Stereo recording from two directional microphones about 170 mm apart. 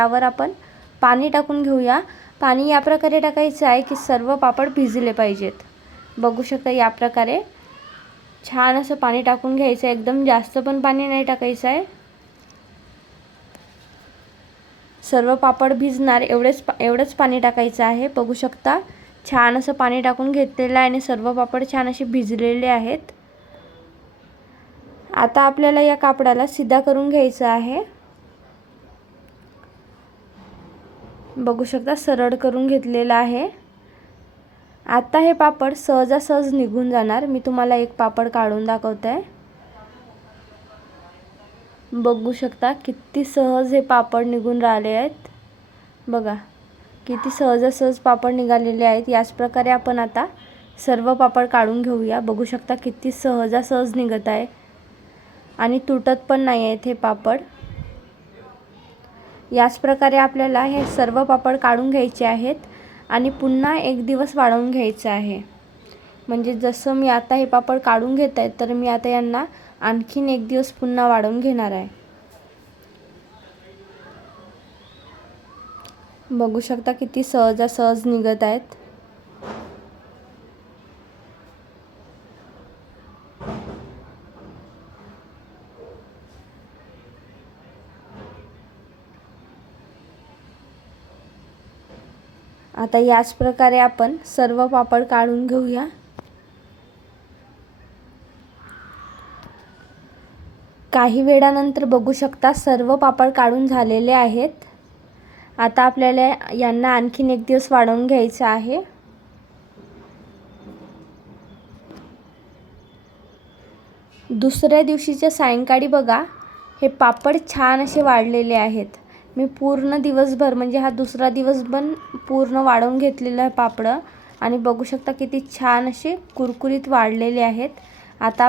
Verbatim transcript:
त्यावर आपण पाणी टाकून घेऊया। पाणी या प्रकारे टाकायचं आहे की सर्व पापड भिजले पाहिजेत। बघू शकता या प्रकारे छान असं पाणी टाकून घ्यायचं आहे, एकदम जास्त पण पाणी नाही टाकायचं आहे। सर्व पापड भिजणार एवढेच एवढंच पाणी टाकायचं आहे। बघू शकता छान असं पाणी टाकून घेतलेलं आहे आणि सर्व पापड छान असे भिजलेले आहेत। आता आपल्याला या कापडाला सीधा करून घ्यायचं आहे। बघू शकता सरळ करून घेतलेला आहे। आता हे पापड सहजासहज निघून जाणार। मी तुम्हाला एक पापड काढून दाखवते आहे। बघू शकता किती सहज हे पापड निघून राहिले आहेत। बघा किती सहजासहज पापड निघालेले आहेत। याच प्रकारे आपण आता सर्व पापड काढून घेऊया। बघू शकता किती सहजासहज निघत आहे आणि तुटत पण नाही आहेत हे पापड। याच प्रकारे आपल्याला हे सर्व पापड काढून घ्यायचे आहेत आणि पुन्हा एक दिवस वाळवून घ्यायचं आहे। म्हणजे जसं मी आता हे पापड काढून घेत आहे तर मी आता यांना आणखीन एक दिवस पुन्हा वाळवून घेणार आहे। बघू शकता किती सहजासहज निघत आहेत। आता याच प्रकारे आपण सर्व पापड काढून घेऊया। काही वेळानंतर बघू शकता सर्व पापड काढून झालेले आहेत। आता आपल्याला यांना आणखीन एक दिवस वाळवून घ्यायचं आहे। दुसऱ्या दिवशीच्या सायंकाळी बघा हे पापड छान असे वाळलेले आहेत। मी पूर्ण दिवसभर म्हणजे हा दुसरा दिवस पण पूर्ण वाळवून घेतलेला आहे पापड आणि बघू शकता किती छान असे कुरकुरीत वाळलेले आहेत। आता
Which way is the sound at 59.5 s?
20° right (ahead or behind).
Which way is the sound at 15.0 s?
25° right (ahead or behind).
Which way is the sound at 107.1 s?
15° right (ahead or behind).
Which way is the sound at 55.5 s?
15° right (ahead or behind).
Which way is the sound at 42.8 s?
10° right (ahead or behind).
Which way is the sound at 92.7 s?
25° right (ahead or behind).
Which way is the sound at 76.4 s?
20° right (ahead or behind).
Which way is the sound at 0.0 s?
15° right (ahead or behind).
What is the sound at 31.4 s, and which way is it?
A woman's voice, 15° right (ahead or behind).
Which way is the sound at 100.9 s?
25° right (ahead or behind).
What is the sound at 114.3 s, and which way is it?
A woman's voice, 30° right (ahead or behind).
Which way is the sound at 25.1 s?
25° right (ahead or behind).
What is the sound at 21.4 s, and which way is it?
A woman's voice, 5° right (ahead or behind).